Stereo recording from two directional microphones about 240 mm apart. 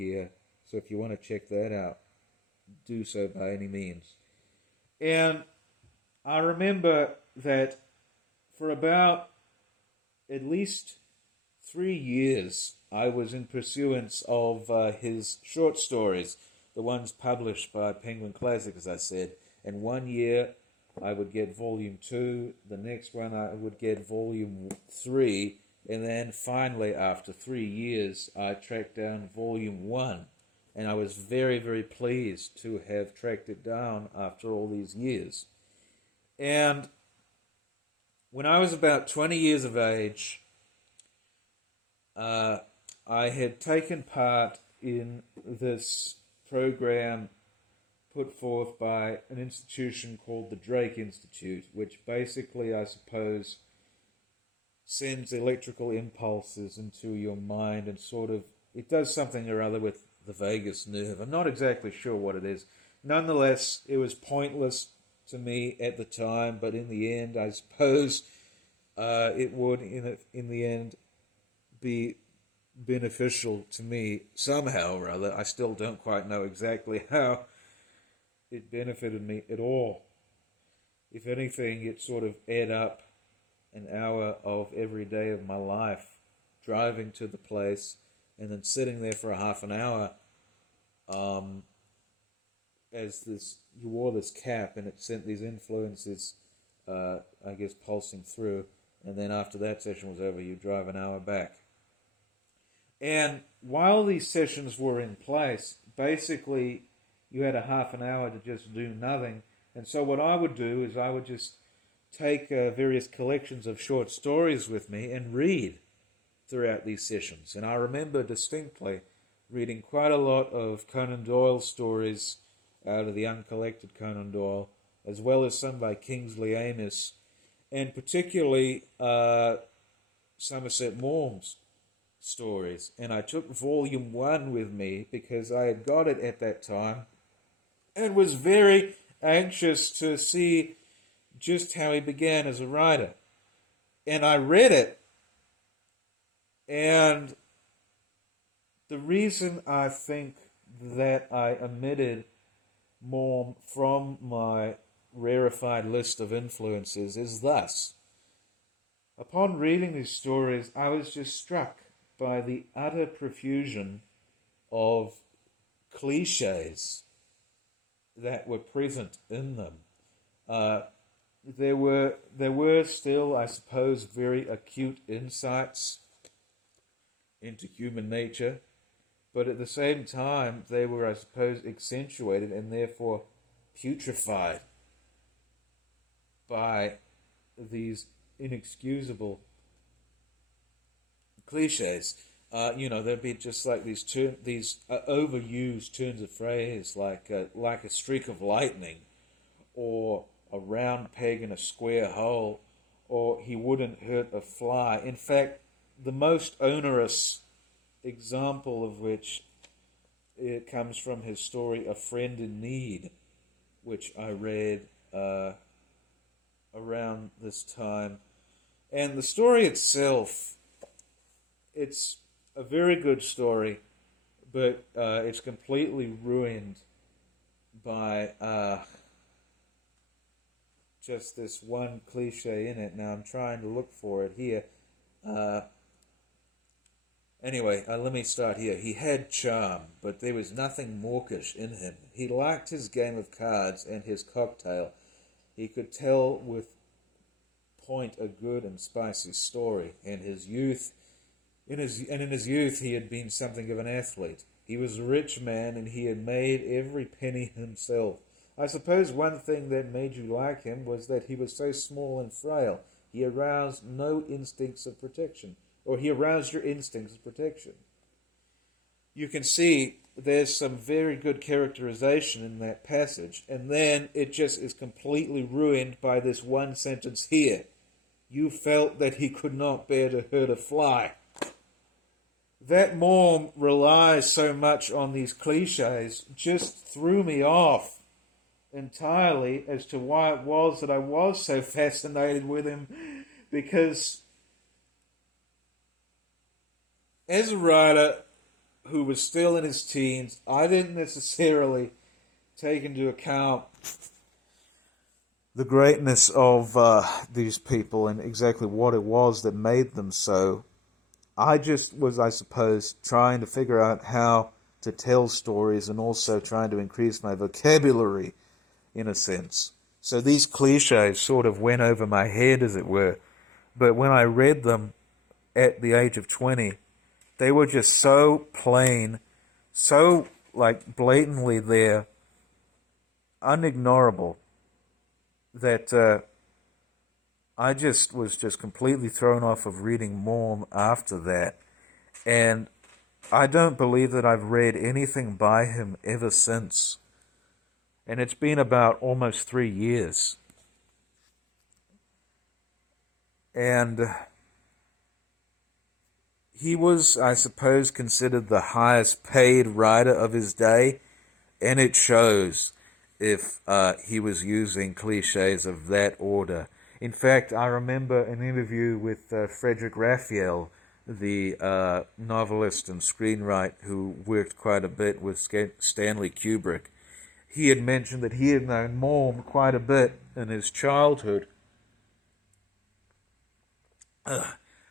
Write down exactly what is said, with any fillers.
here. So if you want to check that out, do so by any means. And I remember that for about at least three years, I was in pursuance of uh, his short stories, the ones published by Penguin Classic, as I said. And one year I would get volume two, the next one I would get volume three, and then finally, after three years, I tracked down volume one. And I was very, very pleased to have tracked it down after all these years. And when I was about twenty years of age, uh, I had taken part in this program put forth by an institution called the Drake Institute, which basically, I suppose, sends electrical impulses into your mind and sort of, it does something or other with the vagus nerve. I'm not exactly sure what it is. Nonetheless, it was pointless to me at the time, but in the end, I suppose uh, it would, in, a, in the end, be beneficial to me somehow or other. I still don't quite know exactly how it benefited me at all. If anything, it sort of ate up an hour of every day of my life, driving to the place and then sitting there for a half an hour um, as this, you wore this cap and it sent these influences, uh, I guess, pulsing through. And then after that session was over, you drive an hour back. And while these sessions were in place, basically you had a half an hour to just do nothing. And so what I would do is I would just take uh, various collections of short stories with me and read throughout these sessions. And I remember distinctly reading quite a lot of Conan Doyle stories out of the uncollected Conan Doyle, as well as some by Kingsley Amis, and particularly uh, Somerset Maugham's stories. And I took volume one with me because I had got it at that time and was very anxious to see just how he began as a writer. And I read it, and the reason I think that I omitted Maugham from my rarefied list of influences is thus. Upon reading these stories, I was just struck by the utter profusion of cliches that were present in them. Uh, there were there were still, I suppose, very acute insights into human nature, but at the same time, they were, I suppose, accentuated and therefore putrefied by these inexcusable cliches. Uh, you know, there'd be just like these turn, these uh, overused turns of phrase, like uh, like a streak of lightning, or a round peg in a square hole, or he wouldn't hurt a fly. In fact, the most onerous example of which it comes from his story, A Friend in Need, which I read uh, around this time. And the story itself, it's a very good story, but uh, it's completely ruined by uh, just this one cliche in it. Now I'm trying to look for it here. Uh, anyway, uh, let me start here. He had charm, but there was nothing mawkish in him. He liked his game of cards and his cocktail. He could tell with point a good and spicy story. And his youth, in his and in his youth, he had been something of an athlete. He was a rich man, and he had made every penny himself. I suppose one thing that made you like him was that he was so small and frail. He aroused no instincts of protection, or he aroused your instincts of protection. You can see there's some very good characterization in that passage, and then it just is completely ruined by this one sentence here. You felt that he could not bear to hurt a fly. That Maugham relies so much on these cliches just threw me off entirely as to why it was that I was so fascinated with him, because as a writer who was still in his teens, I didn't necessarily take into account the greatness of uh, these people and exactly what it was that made them so. I just was, I suppose, trying to figure out how to tell stories and also trying to increase my vocabulary, in a sense. So these cliches sort of went over my head, as it were. But when I read them at the age of twenty, they were just so plain, so, like, blatantly there, unignorable, that uh, I just was just completely thrown off of reading Maugham after that. And I don't believe that I've read anything by him ever since. And it's been about almost three years. And he was, I suppose, considered the highest paid writer of his day. And it shows if uh, he was using cliches of that order. In fact, I remember an interview with uh, Frederick Raphael, the uh, novelist and screenwriter who worked quite a bit with Stanley Kubrick. He had mentioned that he had known Maugham quite a bit in his childhood. Uh,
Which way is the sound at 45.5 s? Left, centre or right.
Left.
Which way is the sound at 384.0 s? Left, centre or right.
Centre.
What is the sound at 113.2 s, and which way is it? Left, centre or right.
Speech, left.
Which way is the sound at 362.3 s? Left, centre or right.
Centre.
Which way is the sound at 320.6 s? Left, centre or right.
Centre.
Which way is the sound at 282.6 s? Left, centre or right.
Left.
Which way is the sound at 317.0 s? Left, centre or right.
Centre.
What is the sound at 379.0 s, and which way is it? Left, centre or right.
Speech, centre.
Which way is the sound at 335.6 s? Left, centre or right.
Centre.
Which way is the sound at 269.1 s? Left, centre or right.
Left.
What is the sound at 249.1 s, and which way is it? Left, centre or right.
A man's voice, left.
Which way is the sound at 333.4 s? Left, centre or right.
Centre.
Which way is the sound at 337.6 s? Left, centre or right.
Centre.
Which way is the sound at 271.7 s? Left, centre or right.
Left.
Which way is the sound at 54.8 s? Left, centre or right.
Left.